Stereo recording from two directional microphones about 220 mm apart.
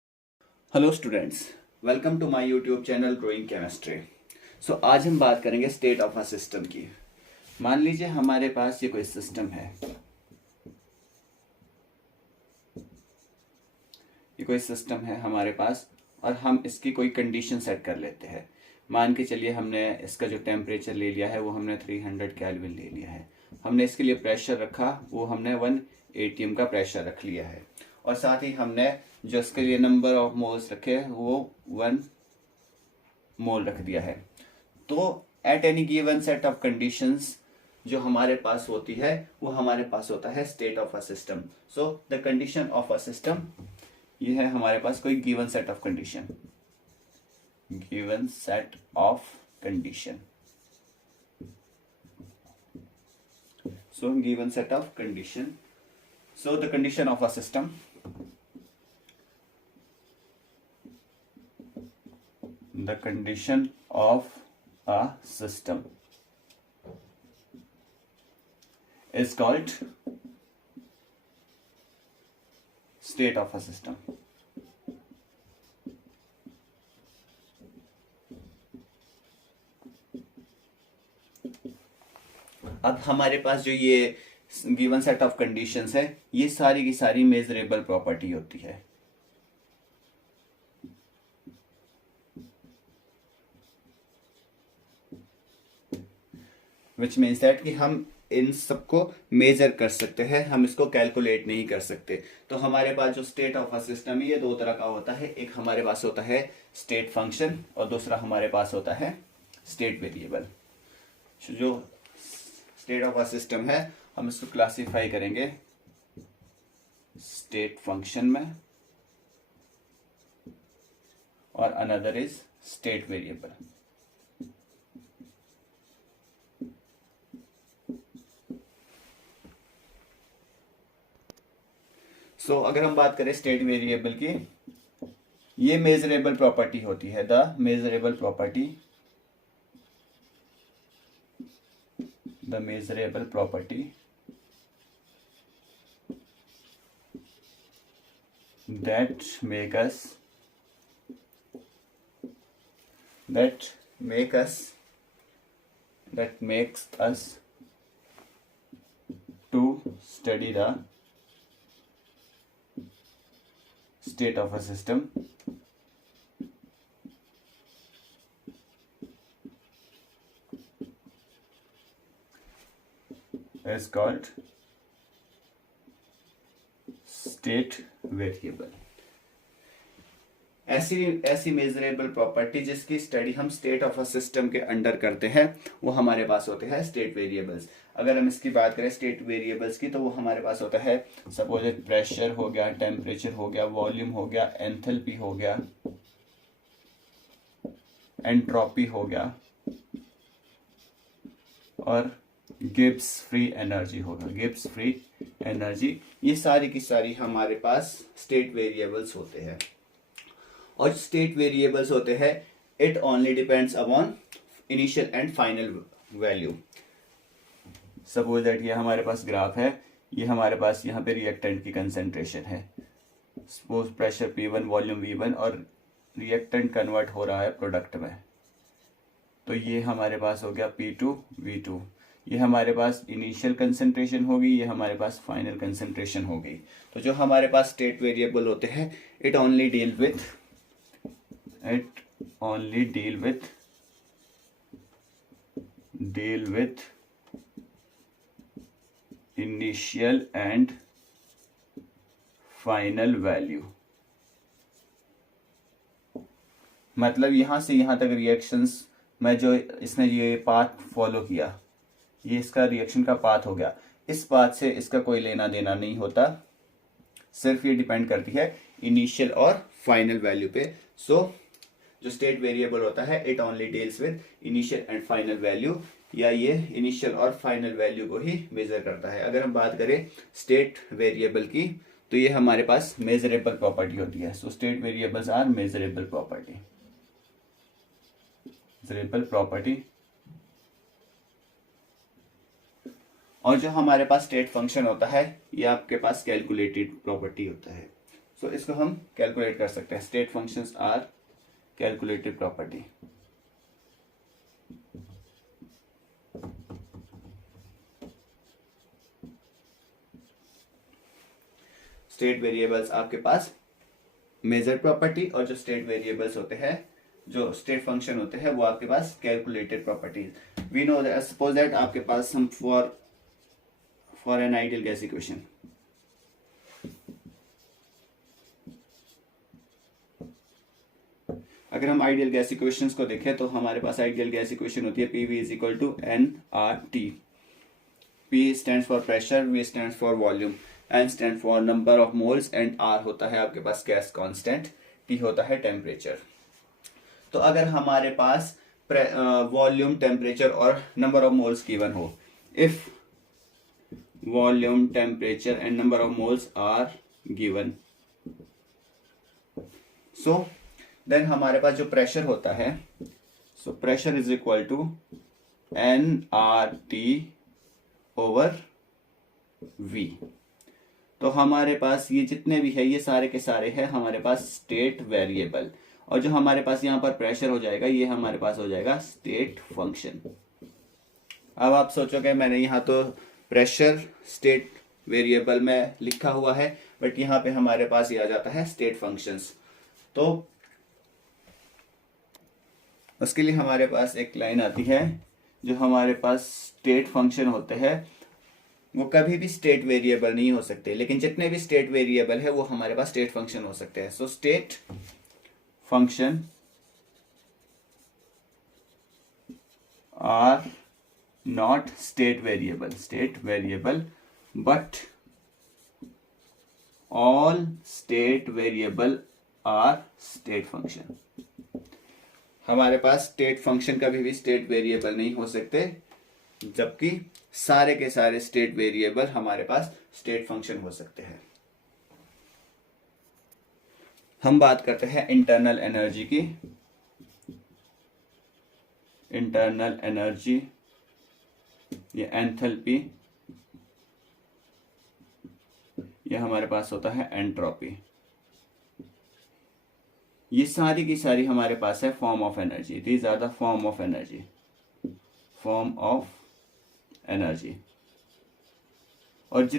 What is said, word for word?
Hello students, welcome to my YouTube channel growing chemistry. सो आज हम बात करेंगे स्टेट ऑफ अ सिस्टम की। मान लीजिए हमारे पास ये कोई सिस्टम है, ये कोई सिस्टम है हमारे पास और हम इसकी कोई कंडीशन सेट कर लेते हैं। मान के चलिए हमने इसका जो टेम्परेचर ले लिया है वो हमने तीन सौ केल्विन ले लिया है। हमने इसके लिए प्रेशर रखा, वो हमने वन एटीएम का प्रेशर रख लिया है और साथ ही हमने जो इसके लिए नंबर ऑफ मोल्स रखे वो वन मोल रख दिया है। तो at any given set of conditions जो हमारे पास होती है वो हमारे पास होता है state of a system. So the condition of a system, ये है हमारे पास कोई given set of condition, given set of condition. So given set of condition, so the condition of a system the condition of a system is called state of a system. अब हमारे पास जो ये given set of conditions है ये सारी की सारी measurable property होती है। Which means that कि हम इन सबको मेजर कर सकते हैं, हम इसको कैलकुलेट नहीं कर सकते। तो हमारे पास जो स्टेट ऑफ अ सिस्टम है ये दो तरह का होता है, एक हमारे पास होता है स्टेट फंक्शन और दूसरा हमारे पास होता है स्टेट वेरिएबल। जो स्टेट ऑफ अ सिस्टम है हम इसको क्लासिफाई करेंगे स्टेट फंक्शन में और another is state variable. So so, अगर हम बात करें स्टेट वेरिएबल की, ये मेजरेबल प्रॉपर्टी होती है, the measurable property the measurable property that make us that make us that makes us to study the state of a system is called state variable। ऐसी ऐसी मेजरेबल प्रॉपर्टी जिसकी study हम state of a system के under करते हैं वो हमारे पास होते हैं स्टेट वेरिएबल्स। अगर हम इसकी बात करें स्टेट वेरिएबल्स की तो वो हमारे पास होता है सपोज प्रेशर हो गया, टेम्परेचर हो गया, वॉल्यूम हो गया, एंथैल्पी हो गया, एंट्रोपी हो गया और गिब्स फ्री एनर्जी होगा, गिब्स फ्री एनर्जी। ये सारी की सारी हमारे पास स्टेट वेरिएबल्स होते हैं। और स्टेट वेरिएबल्स होते हैं it only depends upon initial and final value. Suppose that ये हमारे पास ग्राफ है, ये हमारे पास यहाँ पे रिएक्टेंट की कंसेंट्रेशन है, suppose pressure P one, volume we one और रिएक्टेंट कन्वर्ट हो रहा है प्रोडक्ट में, तो ये हमारे पास हो गया पी टू वी टू। ये हमारे पास इनिशियल कंसेंट्रेशन होगी, ये हमारे पास फाइनल कंसेंट्रेशन होगी। तो जो हमारे पास स्टेट वेरिएबल होते हैं it only deal with it only deal with deal with initial and final value। मतलब यहां से यहां तक रिएक्शंस में जो इसने ये पाथ फॉलो किया, ये इसका रिएक्शन का पाथ हो गया। इस पाथ से इसका कोई लेना देना नहीं होता, सिर्फ ये डिपेंड करती है इनिशियल और फाइनल वैल्यू पे। सो so, जो स्टेट वेरिएबल होता है it only deals with initial and final value, या ये इनिशियल और फाइनल वैल्यू को ही मेजर करता है। अगर हम बात करें स्टेट वेरिएबल की तो ये हमारे पास मेजरेबल प्रॉपर्टी होती है। सो state variables are measurable property, measurable property. और जो हमारे पास स्टेट फंक्शन होता है ये आपके पास कैलकुलेटेड प्रॉपर्टी होता है। सो so, इसको हम कैलकुलेट कर सकते हैं। State functions are calculated property. State variables आपके पास मेजर प्रॉपर्टी, और जो स्टेट वेरिएबल्स होते हैं, जो स्टेट फंक्शन होते हैं, वो आपके पास calculated properties. We know that suppose that आपके पास हम for for an ideal gas equation, अगर हम आइडियल गैस इक्वेशंस को देखें तो हमारे पास आइडियल गैस इक्वेशन होती है PV is equal to N R T. P stands for pressure, we stands for volume, N stand for number of moles and are होता है आपके पास गैस कांस्टेंट, टी होता है टेम्परेचर। तो अगर हमारे पास वॉल्यूम, टेम्परेचर और नंबर ऑफ मोल्स गिवन हो, if volume, temperature and number of moles are given, so then हमारे पास जो प्रेशर होता है, so pressure is equal to N R T over we. तो हमारे पास ये जितने भी है ये सारे के सारे हैं हमारे पास स्टेट वेरिएबल, और जो हमारे पास यहाँ पर प्रेशर हो जाएगा ये हमारे पास हो जाएगा स्टेट फंक्शन। अब आप सोचोगे मैंने यहाँ तो प्रेशर स्टेट वेरिएबल में लिखा हुआ है, बट यहाँ पे हमारे पास ये आ जाता है स्टेट फंक्शंस। तो उसके लिए हमारे पास एक लाइन आती है, जो हमारे पास स्टेट फंक्शन होते हैं वो कभी भी स्टेट वेरिएबल नहीं हो सकते, लेकिन जितने भी स्टेट वेरिएबल है वो हमारे पास स्टेट फंक्शन हो सकते हैं। सो state function are not state variable, state variable, but all state variable are state function. हमारे पास स्टेट फंक्शन कभी भी स्टेट वेरिएबल नहीं हो सकते, जबकि सारे के सारे स्टेट वेरिएबल हमारे पास स्टेट फंक्शन हो सकते हैं। हम बात करते हैं इंटरनल एनर्जी की। इंटरनल एनर्जी ये एंथैल्पी, ये हमारे पास होता है एंट्रोपी। ये सारी की सारी हमारे पास है form of energy. These are the form of energy, form of energy. और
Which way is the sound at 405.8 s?
20° left (ahead or behind).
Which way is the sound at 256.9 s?
15° left (ahead or behind).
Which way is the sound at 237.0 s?
40° left (ahead or behind).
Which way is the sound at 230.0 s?
15° left (ahead or behind).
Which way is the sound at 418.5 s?
20° left (ahead or behind).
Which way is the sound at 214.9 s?
55° left (ahead or behind).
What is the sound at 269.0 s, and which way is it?
Speech, 35° left (ahead or behind).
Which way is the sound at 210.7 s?
55° left (ahead or behind).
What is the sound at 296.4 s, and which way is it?
Speech, 30° left (ahead or behind).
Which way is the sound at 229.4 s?
15° left (ahead or behind).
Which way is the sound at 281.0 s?
50° left (ahead or behind).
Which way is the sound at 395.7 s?
20° left (ahead or behind).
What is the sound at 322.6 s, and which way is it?
Speech, 35° left (ahead or behind).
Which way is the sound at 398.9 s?
50° left (ahead or behind).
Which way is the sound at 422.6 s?
45° left (ahead or behind).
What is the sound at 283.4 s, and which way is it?
Speech, 25° left (ahead or behind).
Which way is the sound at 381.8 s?
40° left (ahead or behind).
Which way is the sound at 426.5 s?
50° left (ahead or behind).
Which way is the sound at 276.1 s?
50° left (ahead or behind).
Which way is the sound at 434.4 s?
45° left (ahead or behind).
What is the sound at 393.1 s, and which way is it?
Speech, 50° left (ahead or behind).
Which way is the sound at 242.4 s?
5° left (ahead or behind).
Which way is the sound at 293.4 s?
15° left (ahead or behind).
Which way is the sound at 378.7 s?
20° left (ahead or behind).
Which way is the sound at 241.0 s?
20° right (ahead or behind).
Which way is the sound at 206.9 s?
50° left (ahead or behind).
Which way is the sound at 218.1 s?
15° left (ahead or behind).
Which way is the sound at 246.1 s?
5° left (ahead or behind).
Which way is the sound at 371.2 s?
20° left (ahead or behind).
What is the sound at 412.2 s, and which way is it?
Speech, 10° left (ahead or behind).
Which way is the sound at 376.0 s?
20° left (ahead or behind).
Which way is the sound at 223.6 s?
15° left (ahead or behind).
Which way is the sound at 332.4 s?
45° left (ahead or behind).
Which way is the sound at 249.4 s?
5° left (ahead or behind).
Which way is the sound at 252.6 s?
Centre (ahead or behind).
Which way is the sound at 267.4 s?
15° left (ahead or behind).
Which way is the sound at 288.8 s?
10° left (ahead or behind).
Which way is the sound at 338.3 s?
30° left (ahead or behind).